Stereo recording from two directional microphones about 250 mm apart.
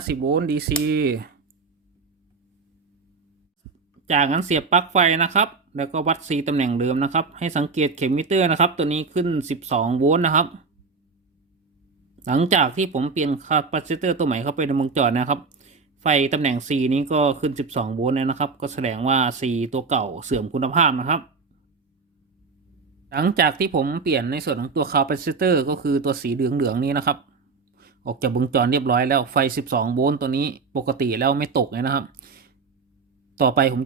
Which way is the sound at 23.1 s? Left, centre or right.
Right.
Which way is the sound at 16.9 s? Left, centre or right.
Right.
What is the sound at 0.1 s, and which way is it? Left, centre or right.
Speech, right.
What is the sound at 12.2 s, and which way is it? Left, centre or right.
Speech, right.